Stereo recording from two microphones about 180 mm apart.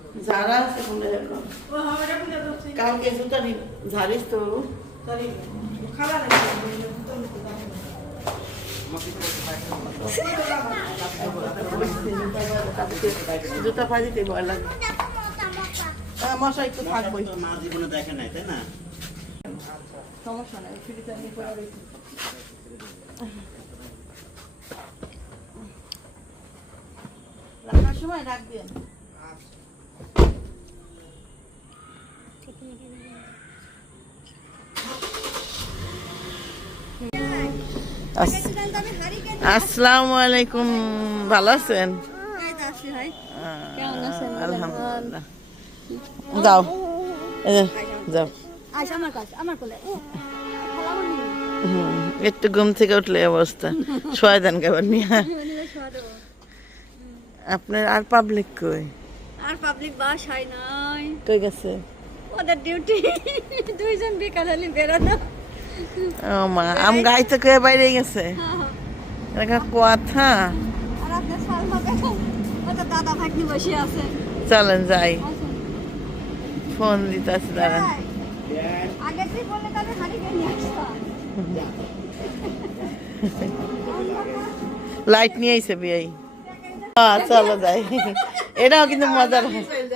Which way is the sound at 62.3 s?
80° right.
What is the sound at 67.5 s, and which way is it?
Speech, 15° right (ahead or behind).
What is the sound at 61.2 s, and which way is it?
Speech, 30° right (ahead or behind).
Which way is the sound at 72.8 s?
15° right (ahead or behind).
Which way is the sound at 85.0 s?
10° right (ahead or behind).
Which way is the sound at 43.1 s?
10° right (ahead or behind).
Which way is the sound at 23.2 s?
10° right (ahead or behind).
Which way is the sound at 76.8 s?
5° right (ahead or behind).